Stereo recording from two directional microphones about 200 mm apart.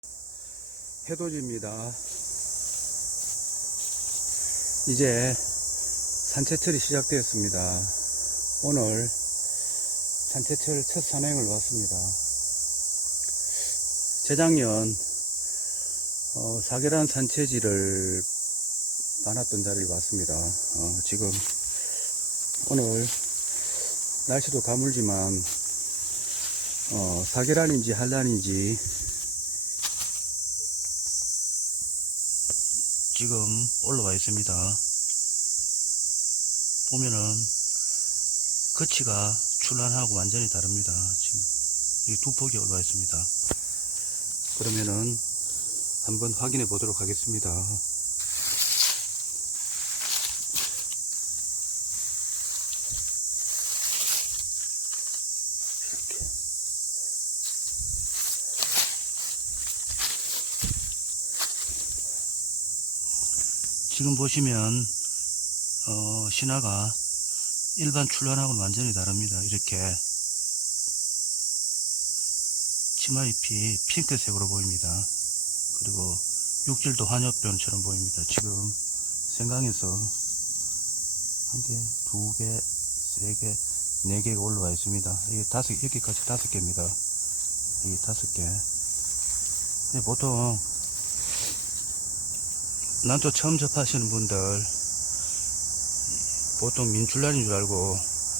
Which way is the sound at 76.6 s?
Centre (ahead or behind).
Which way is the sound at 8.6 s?
20° right (ahead or behind).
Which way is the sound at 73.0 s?
Centre (ahead or behind).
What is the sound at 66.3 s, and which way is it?
Speech, centre (ahead or behind).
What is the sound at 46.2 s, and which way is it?
Speech, centre (ahead or behind).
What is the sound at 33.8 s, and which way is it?
Cricket, centre (ahead or behind).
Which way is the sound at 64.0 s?
Centre (ahead or behind).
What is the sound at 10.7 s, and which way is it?
Speech, 25° right (ahead or behind).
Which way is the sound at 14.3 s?
Centre (ahead or behind).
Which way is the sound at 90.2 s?
5° left (ahead or behind).